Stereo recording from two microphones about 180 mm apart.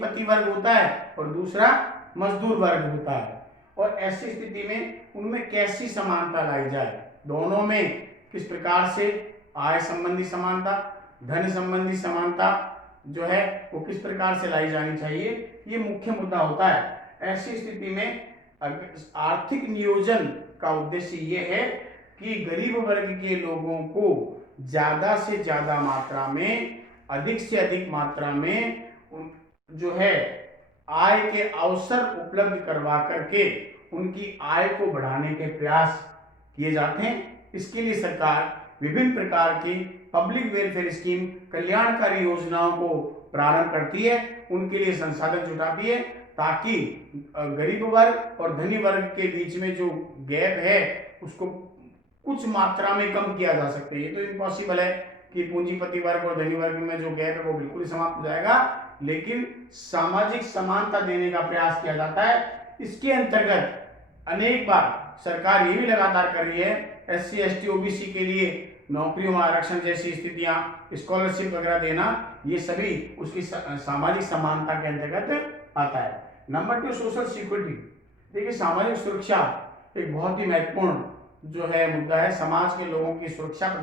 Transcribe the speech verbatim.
पति वर्ग होता है और दूसरा मजदूर वर्ग होता है। और ऐसी स्थिति में उनमें कैसी समानता लाई जाए, दोनों में किस प्रकार से आय संबंधी समानता, धन संबंधी समानता जो है वो किस प्रकार से लाई जानी चाहिए, ये मुख्य मुद्दा होता है। ऐसी स्थिति में आर्थिक नियोजन का उद्देश्य ये है कि गरीब वर्ग के लोगों को ज्यादा से ज्यादा मात्रा में, अधिक से अधिक मात्रा में जो है आय के अवसर उपलब्ध करवा करके उनकी आय को बढ़ाने के प्रयास किए जाते हैं। इसके लिए सरकार विभिन्न प्रकार की पब्लिक वेलफेयर स्कीम, कल्याणकारी योजनाओं को प्रारंभ करती है, उनके लिए संसाधन जुटाती है ताकि गरीब वर्ग और धनी वर्ग के बीच में जो गैप है उसको कुछ मात्रा में कम किया जा सकता है। ये तो इम्पॉसिबल है कि पूंजीपति वर्ग और धनी वर्ग में जो गैप है वो बिल्कुल समाप्त हो जाएगा, लेकिन सामाजिक समानता देने का प्रयास किया जाता है। इसके अंतर्गत अनेक बार सरकार ये भी लगातार कर रही है S C S T O B C के लिए नौकरियों में आरक्षण जैसी स्थितियां, स्कॉलरशिप वगैरह देना, ये सभी उसकी सामाजिक समानता के अंतर्गत आता है। Number two, social security. देखिए, सामाजिक सुरक्षा एक बहुत ही महत्वपूर्ण जो है मुद्दा है। समाज के लोगों की सुरक्षा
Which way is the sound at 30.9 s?
25° right (ahead or behind).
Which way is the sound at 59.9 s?
25° right (ahead or behind).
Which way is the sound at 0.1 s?
25° right (ahead or behind).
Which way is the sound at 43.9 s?
25° right (ahead or behind).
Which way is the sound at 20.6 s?
25° right (ahead or behind).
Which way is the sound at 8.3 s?
25° right (ahead or behind).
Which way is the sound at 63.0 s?
25° right (ahead or behind).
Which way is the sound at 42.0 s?
25° right (ahead or behind).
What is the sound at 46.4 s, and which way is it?
A man's voice, 20° right (ahead or behind).